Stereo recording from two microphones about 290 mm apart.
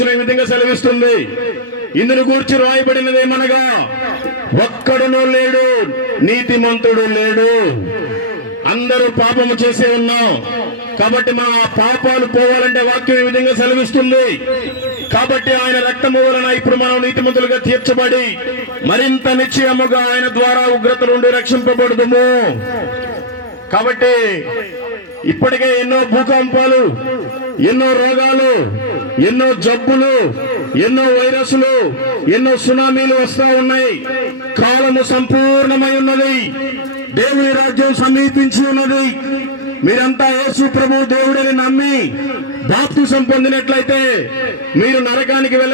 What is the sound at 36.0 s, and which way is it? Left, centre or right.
A man's voice, left.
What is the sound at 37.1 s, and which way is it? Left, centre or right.
A man's voice, left.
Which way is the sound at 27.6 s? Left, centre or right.
Left.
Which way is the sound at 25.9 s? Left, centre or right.
Left.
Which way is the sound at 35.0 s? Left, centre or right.
Left.